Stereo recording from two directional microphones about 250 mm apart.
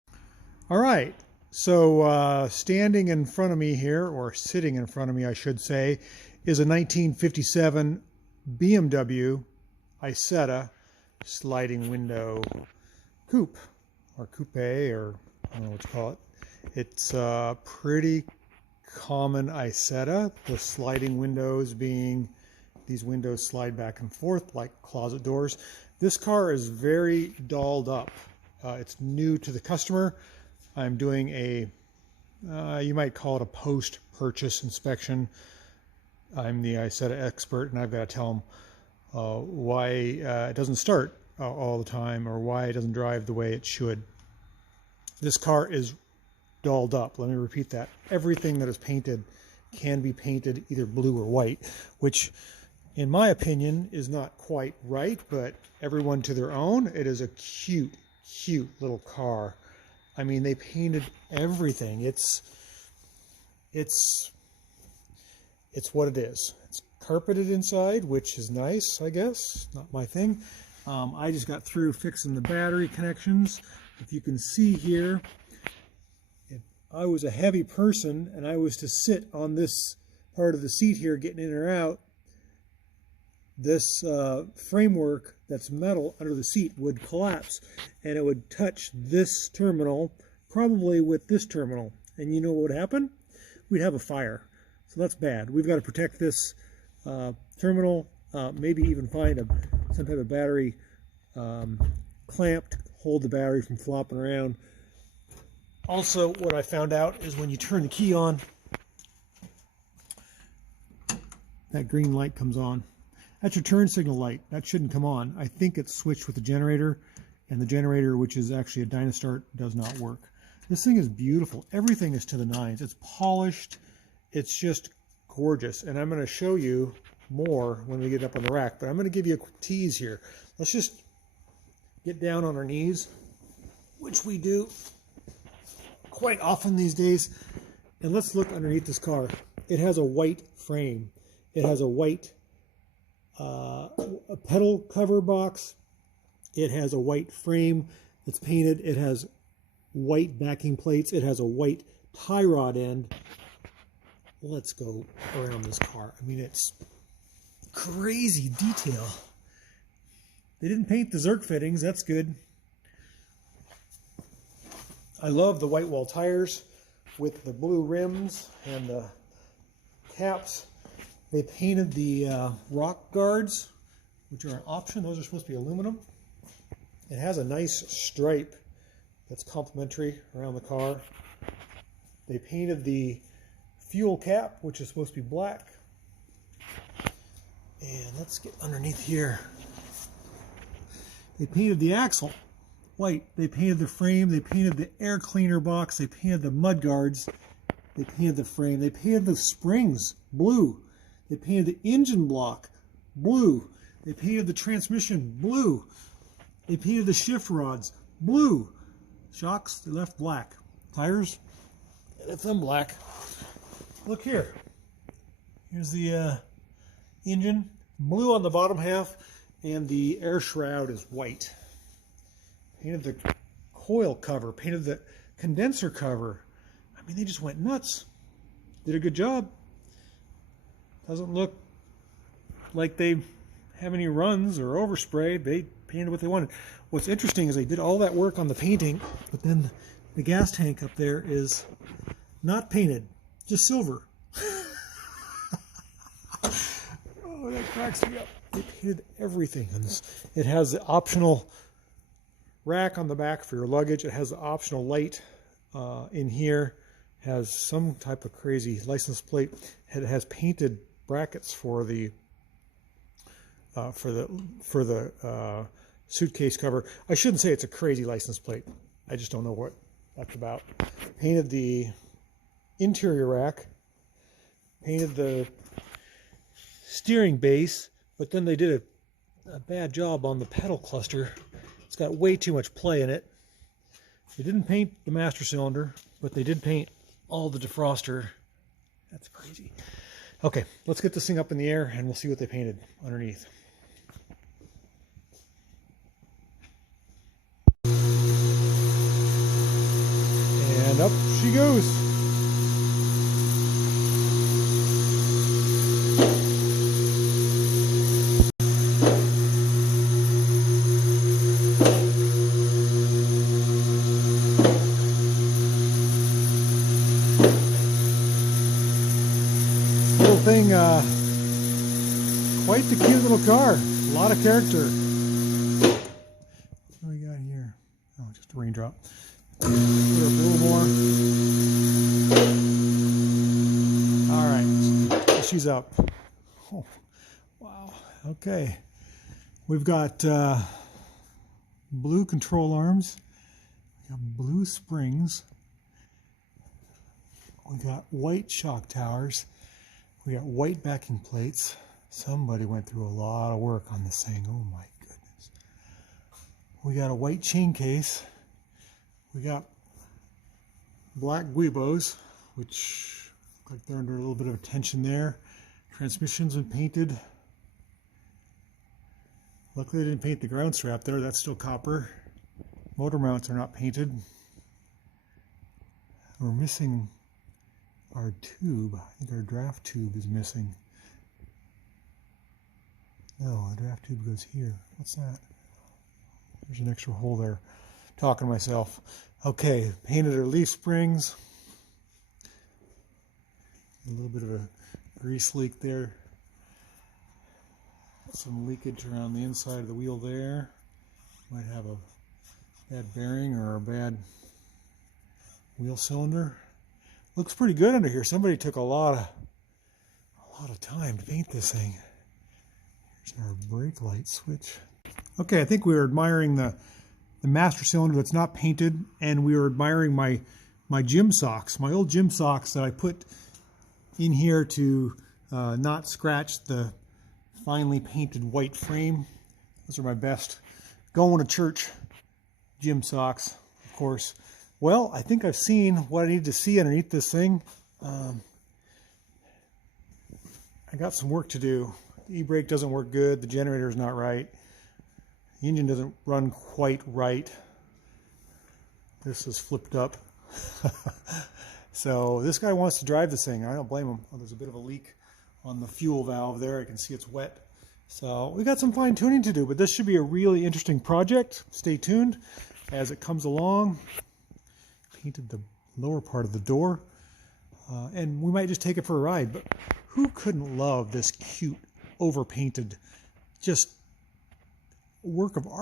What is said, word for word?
All right, so uh, standing in front of me here, or sitting in front of me, I should say, is a nineteen fifty-seven B M W Isetta sliding window coupe, or coupe, or I don't know what to call it. It's a pretty common Isetta, the sliding windows being, these windows slide back and forth like closet doors. This car is very dolled up. Uh, it's new to the customer. I'm doing a, uh, you might call it a post-purchase inspection. I'm the Isetta expert, and I've got to tell them uh, why uh, it doesn't start uh, all the time, or why it doesn't drive the way it should. This car is dolled up. Let me repeat that. Everything that is painted can be painted either blue or white, which in my opinion is not quite right, but everyone to their own. It is a cute, cute little car. I mean, they painted everything. It's, it's, it's what it is. It's carpeted inside, which is nice, I guess. Not my thing. Um, I just got through fixing the battery connections. If you can see here, if I was a heavy person and I was to sit on this part of the seat here, getting in or out, this uh, framework that's metal under the seat would collapse, and it would touch this terminal, probably with this terminal. And you know what would happen? We'd have a fire. So that's bad. We've got to protect this uh, terminal, uh, maybe even find a, some type of battery um, clamp to hold the battery from flopping around. Also, what I found out is when you turn the key on, that green light comes on. That's your turn signal light. That shouldn't come on. I think it's switched with the generator, and the generator, which is actually a Dynastart, does not work. This thing is beautiful. Everything is to the nines. It's polished. It's just gorgeous. And I'm going to show you more when we get up on the rack, but I'm going to give you a quick tease here. Let's just get down on our knees, which we do quite often these days, and let's look underneath this car. It has a white frame. It has a white Uh, a pedal cover box. It has a white frame that's painted. It has white backing plates. It has a white tie rod end. Let's go around this car. I mean, it's crazy detail. They didn't paint the Zerk fittings. That's good. I love the white wall tires with the blue rims and the caps. They painted the uh, rock guards, which are an option. Those are supposed to be aluminum. It has a nice stripe that's complementary around the car. They painted the fuel cap, which is supposed to be black. And let's get underneath here. They painted the axle white. They painted the frame. They painted the air cleaner box. They painted the mud guards. They painted the frame. They painted the springs blue. They painted the engine block blue. They painted the transmission blue. They painted the shift rods blue. Shocks, they left black. Tires, they left them black. Look here. Here's the uh, engine. Blue on the bottom half, and the air shroud is white. Painted the coil cover. Painted the condenser cover. I mean, they just went nuts. Did a good job. Doesn't look like they have any runs or overspray. They painted what they wanted. What's interesting is they did all that work on the painting, but then the gas tank up there is not painted, just silver. Oh, that cracks me up. They painted everything on this. It has the optional rack on the back for your luggage. It has the optional light uh, in here. Has some type of crazy license plate. It has painted brackets for the uh, for the for the uh, suitcase cover. I shouldn't say it's a crazy license plate. I just don't know what that's about. Painted the interior rack. Painted the steering base, but then they did a, a bad job on the pedal cluster. It's got way too much play in it. They didn't paint the master cylinder, but they did paint all the defroster. That's crazy. Okay, let's get this thing up in the air and we'll see what they painted underneath. And up she goes. Thing, uh, quite the cute little car. A lot of character. What do we got here? Oh, just a raindrop. Put it up a little more. All right, she's up. Oh, wow. Okay, we've got uh, blue control arms. We got blue springs. We got white shock towers. We got white backing plates. Somebody went through a lot of work on this thing. Oh my goodness. We got a white chain case. We got black Guibos, which look like they're under a little bit of attention there. Transmission's been painted. Luckily they didn't paint the ground strap there. That's still copper. Motor mounts are not painted. We're missing our tube. I think our draft tube is missing. No, the draft tube goes here. What's that? There's an extra hole there. Talking to myself. Okay, painted our leaf springs. A little bit of a grease leak there. Some leakage around the inside of the wheel there. Might have a bad bearing or a bad wheel cylinder. Looks pretty good under here. Somebody took a lot of a lot of time to paint this thing. Here's our brake light switch. Okay, I think we were admiring the the master cylinder that's not painted, and we were admiring my my gym socks, my old gym socks that I put in here to uh, not scratch the finely painted white frame. Those are my best going to church gym socks, of course. Well, I think I've seen what I need to see underneath this thing. Um, I got some work to do. The e-brake doesn't work good. The generator is not right. The engine doesn't run quite right. This is flipped up. So this guy wants to drive this thing. I don't blame him. Oh, there's a bit of a leak on the fuel valve there. I can see it's wet. So we got some fine tuning to do, but this should be a really interesting project. Stay tuned as it comes along. Painted the lower part of the door, uh, and we might just take it for a ride. But who couldn't love this cute, overpainted, just work of art?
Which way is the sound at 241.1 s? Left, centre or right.
Left.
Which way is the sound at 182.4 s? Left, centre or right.
Centre.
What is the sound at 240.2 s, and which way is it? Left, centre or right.
Speech, centre.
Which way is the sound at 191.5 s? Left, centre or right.
Left.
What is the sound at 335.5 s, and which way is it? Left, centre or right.
Speech, centre.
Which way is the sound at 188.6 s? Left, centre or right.
Centre.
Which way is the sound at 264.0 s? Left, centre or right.
Centre.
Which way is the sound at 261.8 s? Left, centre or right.
Centre.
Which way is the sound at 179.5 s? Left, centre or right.
Centre.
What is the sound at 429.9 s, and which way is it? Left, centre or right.
Speech, centre.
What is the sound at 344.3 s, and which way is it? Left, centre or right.
Speech, left.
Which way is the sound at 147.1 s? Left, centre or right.
Centre.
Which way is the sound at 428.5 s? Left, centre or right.
Left.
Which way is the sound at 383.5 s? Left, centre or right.
Left.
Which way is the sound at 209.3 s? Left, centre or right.
Centre.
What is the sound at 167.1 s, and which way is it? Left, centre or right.
Speech, centre.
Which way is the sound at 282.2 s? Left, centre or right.
Centre.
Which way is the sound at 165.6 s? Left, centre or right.
Centre.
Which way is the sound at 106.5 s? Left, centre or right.
Centre.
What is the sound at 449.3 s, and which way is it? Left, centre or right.
Speech, centre.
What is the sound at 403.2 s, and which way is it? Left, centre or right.
Speech, centre.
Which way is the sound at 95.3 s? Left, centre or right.
Centre.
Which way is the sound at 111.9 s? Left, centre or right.
Centre.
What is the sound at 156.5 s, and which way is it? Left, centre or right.
Speech, left.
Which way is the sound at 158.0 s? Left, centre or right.
Left.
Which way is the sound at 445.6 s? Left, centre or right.
Centre.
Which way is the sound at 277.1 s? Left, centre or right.
Centre.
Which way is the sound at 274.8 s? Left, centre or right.
Centre.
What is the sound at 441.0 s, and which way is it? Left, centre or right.
Speech, centre.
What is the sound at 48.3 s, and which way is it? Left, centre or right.
Speech, centre.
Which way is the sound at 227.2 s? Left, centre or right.
Centre.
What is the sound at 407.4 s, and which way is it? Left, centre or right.
Speech, centre.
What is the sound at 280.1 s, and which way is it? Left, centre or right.
Speech, left.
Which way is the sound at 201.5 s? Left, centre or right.
Centre.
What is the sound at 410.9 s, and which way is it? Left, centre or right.
Speech, left.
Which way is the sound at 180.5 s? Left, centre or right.
Left.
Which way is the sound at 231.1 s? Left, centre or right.
Centre.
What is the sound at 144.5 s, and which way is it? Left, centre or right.
Speech, left.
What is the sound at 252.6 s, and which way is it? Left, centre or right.
A man's voice, centre.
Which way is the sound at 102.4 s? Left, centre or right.
Centre.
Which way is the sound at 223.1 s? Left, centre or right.
Centre.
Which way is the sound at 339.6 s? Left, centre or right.
Centre.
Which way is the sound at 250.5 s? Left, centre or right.
Centre.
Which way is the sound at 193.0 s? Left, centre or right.
Centre.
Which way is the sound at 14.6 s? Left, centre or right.
Centre.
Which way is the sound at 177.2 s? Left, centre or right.
Centre.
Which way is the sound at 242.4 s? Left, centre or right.
Left.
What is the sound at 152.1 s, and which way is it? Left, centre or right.
Speech, left.